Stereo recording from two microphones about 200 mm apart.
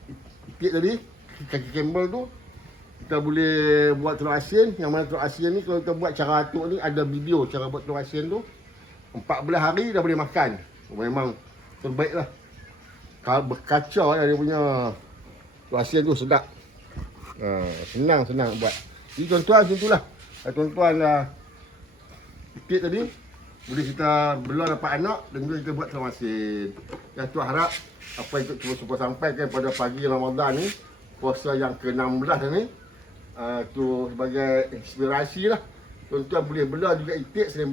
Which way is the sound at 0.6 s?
10° right (ahead or behind).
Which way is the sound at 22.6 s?
10° right (ahead or behind).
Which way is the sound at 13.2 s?
15° right (ahead or behind).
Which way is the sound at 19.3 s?
15° right (ahead or behind).